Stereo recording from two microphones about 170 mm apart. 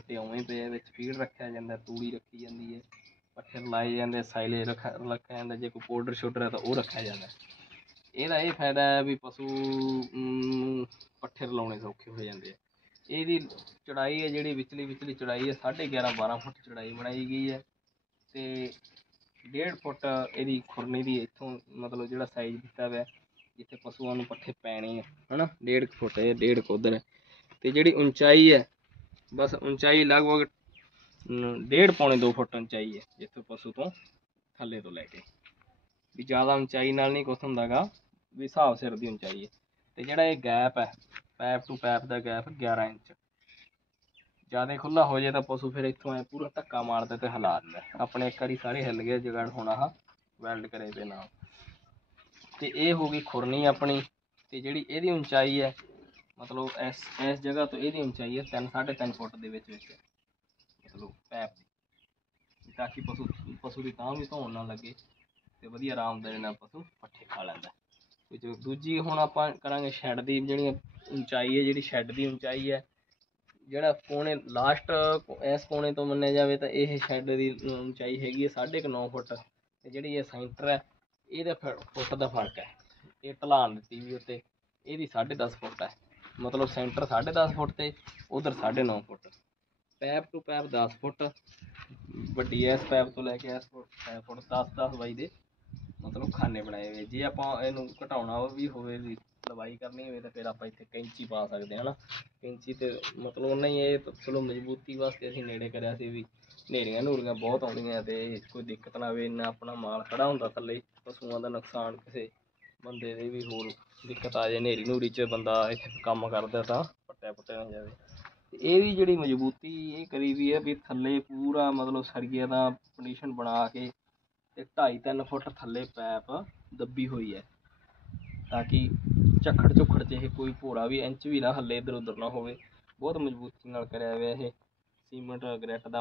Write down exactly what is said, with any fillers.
ਤੇ ਉਵੇਂ ਪਏ ਵਿੱਚ ਫੀਡ ਰੱਖਿਆ ਜਾਂਦਾ, ਤੂੜੀ ਰੱਖੀ ਜਾਂਦੀ ਹੈ, ਪੱਠੇ ਲਾਏ ਜਾਂਦੇ, ਸਾਈਲੇਜ ਰੱਖ ਰੱਖਿਆ ਜਾਂਦਾ, ਜੇ ਕੋਈ ਪਾਊਡਰ ਸ਼ੂਡਰ ਹੈ ਤਾਂ ਉਹ ਰੱਖਿਆ ਜਾਂਦਾ। ਇਹਦਾ ਇਹ ਫਾਇਦਾ ਹੈ ਵੀ ਪਸ਼ੂ ਨੂੰ ਪੱਠੇ ਰਲਾਉਣੇ ਸੌਖੇ ਹੋ ਜਾਂਦੇ ਆ। ਇਹਦੀ ਚੜਾਈ ਹੈ ਜਿਹੜੀ ਵਿਚਲੀ ਵਿਚਲੀ ਚੜਾਈ ਹੈ ਸਾਢੇ ਗਿਆਰਾਂ ਬਾਰਾਂ ਫੁੱਟ ਚੜਾਈ ਬਣਾਈ ਗਈ ਹੈ ਤੇ ਡੇਢ ਫੁੱਟ ਇਹਦੀ ਖੁਰਨੀ ਦੀ ਇੱਥੋਂ ਮਤਲਬ ਜਿਹੜਾ ਸਾਈਜ਼ ਦਿੱਤਾ ਹੋਇਆ ਜਿੱਥੇ ਪਸ਼ੂਆਂ ਨੂੰ ਪੱਠੇ ਪੈਣੇ ਆ ਹੈ ਨਾ, ਡੇਢ ਕੁ ਫੁੱਟ ਹੈ, ਡੇਢ ਕੁ ਉੱਧਰ ਹੈ। ਤੇ ਜਿਹੜੀ ਉਚਾਈ ਹੈ ਬਸ ਉਚਾਈ ਲਗਭਗ ਡੇਢ ਪੌਣੇ ਦੋ ਫੁੱਟ ਉਚਾਈ ਹੈ ਜਿੱਥੇ ਪਸ਼ੂ ਤੋਂ ਥੱਲੇ ਤੋਂ ਲੈ ਕੇ, ਵੀ ਜ਼ਿਆਦਾ ਉਚਾਈ ਨਾਲ ਨਹੀਂ ਕੁਛ ਹੁੰਦਾ ਗਾ, ਵੀ ਹਿਸਾਬ ਸਿਰ ਦੀ ਉਚਾਈ ਹੈ। ਤੇ ਜਿਹੜਾ ਇਹ ਗੈਪ ਹੈ ਪੈਪ ਟੂ ਪੈਪ ਦਾ ਗੈਪ ਗਿਆਰਾਂ ਇੰਚ, ਜ਼ਿਆਦਾ ਖੁੱਲ੍ਹਾ ਹੋ ਜਾਏ ਤਾਂ ਪਸ਼ੂ ਫਿਰ ਇੱਥੋਂ ਐ ਪੂਰਾ ਧੱਕਾ ਮਾਰਦਾ ਤੇ ਹਿਲਾ ਦਿੰਦਾ। ਆਪਣੇ ਇੱਕ ਵਾਰੀ ਸਾਰੇ ਹਿੱਲ ਗਏ ਜਗੜ ਹੁਣ ਆਹ ਵੈਲਡ ਕਰੇ ਦੇ ਨਾਲ। ਤੇ ਇਹ ਹੋ ਗਈ ਖੁਰਨੀ ਆਪਣੀ। ਤੇ ਜਿਹੜੀ ਇਹਦੀ ਉਚਾਈ ਹੈ ਮਤਲਬ ਇਸ ਇਸ ਜਗ੍ਹਾ ਤੋਂ ਇਹਦੀ ਉਚਾਈ ਹੈ ਤਿੰਨ ਸਾਢੇ ਤਿੰਨ ਫੁੱਟ ਦੇ ਵਿੱਚ ਵਿੱਚ ਮਤਲਬ ਪੈਪ ਦੀ, ਤਾਂ ਕਿ ਪਸ਼ੂ ਪਸ਼ੂ ਦੀ ਤਾਂ ਵੀ ਧੋਣ ਨਾ ਲੱਗੇ ਤੇ ਵਧੀਆ ਆਰਾਮਦਾਰੀ ਨਾਲ ਪਸ਼ੂ ਪੱਠੇ ਖਾ ਲੈਂਦਾ। ਤੇ ਜੋ ਦੂਜੀ ਹੁਣ ਆਪਾਂ ਕਰਾਂਗੇ ਸ਼ੈੱਡ ਦੀ ਜਿਹੜੀ ਉਚਾਈ ਹੈ, ਜਿਹੜੀ ਸ਼ੈੱਡ ਦੀ ਉਚਾਈ ਹੈ ਜਿਹੜਾ ਕੋਨੇ ਲਾਸਟ ਇਸ ਕੋਨੇ ਤੋਂ ਮੰਨਿਆ ਜਾਵੇ ਤਾਂ ਇਹ ਸ਼ੈੱਡ ਦੀ ਉਚਾਈ ਹੈਗੀ ਹੈ ਸਾਢੇ ਕੁ ਨੌ ਫੁੱਟ ਤੇ ਜਿਹੜੀ ਇਹ ਸੈਂਟਰ ਹੈ ਇਹਦਾ ਫੁੱਟ ਦਾ ਫਰਕ ਹੈ। ਇਹ ਢਲਾਣ ਦਿੱਤੀ ਵੀ ਉੱਤੇ ਇਹਦੀ ਸਾਢੇ ਦਸ ਫੁੱਟ ਹੈ, ਮਤਲਬ ਸੈਂਟਰ ਸਾਢੇ ਦਸ ਫੁੱਟ ਤੇ ਉਧਰ ਸਾਢੇ ਨੌ ਫੁੱਟ। ਪੈਪ ਟੂ ਪੈਪ ਦਸ ਫੁੱਟ ਵੱਡੀ ਇਸ ਪੈਪ ਤੋਂ ਲੈ ਕੇ ਇਸ ਪੈਪ ਫੁੱਟ ਦਸ ਦਸ ਬਾਈ ਦੇ ਮਤਲਬ ਖਾਨੇ ਬਣਾਏ ਹੋਏ। ਜੇ ਆਪਾਂ ਇਹਨੂੰ ਘਟਾਉਣਾ ਵੀ ਹੋਵੇ ਵੀ ਲਵਾਈ ਕਰਨੀ ਹੋਵੇ ਤਾਂ ਫਿਰ ਆਪਾਂ ਇੱਥੇ ਕੈਂਚੀ ਪਾ ਸਕਦੇ ਹਾਂ ਨਾ, ਕੈਂਚੀ ਤੇ ਮਤਲਬ ਉਹਨਾਂ ਹੀ ਇਹ ਚਲੋ ਮਜ਼ਬੂਤੀ ਵਾਸਤੇ ਅਸੀਂ ਨੇੜੇ ਕਰਿਆ ਸੀ ਵੀ ਹਨੇਰੀਆਂ ਨੂਰੀਆਂ ਬਹੁਤ ਆਉਂਦੀਆਂ ਤੇ ਕੋਈ ਦਿੱਕਤ ਨਾ ਆਵੇ, ਇੰਨਾ ਆਪਣਾ ਮਾਲ ਖੜਾ ਹੁੰਦਾ ਥੱਲੇ, ਪਸ਼ੂਆਂ ਦਾ ਨੁਕਸਾਨ ਕਿਸੇ ਬੰਦੇ ਦੇ ਵੀ ਹੋਰ ਦਿੱਕਤ ਆ ਜਾਏ, ਹਨੇਰੀ ਨੂਰੀ 'ਚ ਬੰਦਾ ਇੱਥੇ ਕੰਮ ਕਰਦਾ ਤਾਂ ਪੱਟਿਆ ਪੁੱਟਿਆ ਨਾ ਜਾਵੇ। ਇਹਦੀ ਜਿਹੜੀ ਮਜ਼ਬੂਤੀ ਇਹ ਕਰੀ ਵੀ ਹੈ ਵੀ ਥੱਲੇ ਪੂਰਾ ਮਤਲਬ ਸਰੀਏ ਦਾ ਕੰਡੀਸ਼ਨ ਬਣਾ ਕੇ ਤੇ ਢਾਈ ਤਿੰਨ ਫੁੱਟ ਥੱਲੇ ਪੈਪ ਦੱਬੀ ਹੋਈ ਹੈ ਤਾਂ ਕਿ ਝੱਖੜ ਝੁੱਖੜ 'ਚ ਇਹ ਕੋਈ ਭੋਰਾ ਵੀ ਇੰਚ ਵੀ ਨਾ ਹੱਲੇ ਇੱਧਰ ਉੱਧਰ ਨਾ ਹੋਵੇ। ਬਹੁਤ ਮਜ਼ਬੂਤੀ ਨਾਲ ਕਰਿਆ ਹੋਇਆ ਇਹ ਸੀਮੈਂਟ ਗ੍ਰੈਟ ਦਾ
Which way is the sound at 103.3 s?
60° left (ahead or behind).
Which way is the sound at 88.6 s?
20° left (ahead or behind).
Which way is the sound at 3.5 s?
20° right (ahead or behind).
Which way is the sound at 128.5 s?
10° right (ahead or behind).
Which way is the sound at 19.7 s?
10° right (ahead or behind).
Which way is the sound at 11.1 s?
20° right (ahead or behind).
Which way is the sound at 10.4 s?
35° right (ahead or behind).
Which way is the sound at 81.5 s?
25° right (ahead or behind).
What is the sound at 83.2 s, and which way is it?
Speech, 15° right (ahead or behind).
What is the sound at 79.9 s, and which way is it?
Speech, 5° left (ahead or behind).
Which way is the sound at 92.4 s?
25° left (ahead or behind).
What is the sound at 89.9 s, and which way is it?
Speech, 70° left (ahead or behind).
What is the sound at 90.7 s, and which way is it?
Speech, 75° left (ahead or behind).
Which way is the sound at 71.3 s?
10° left (ahead or behind).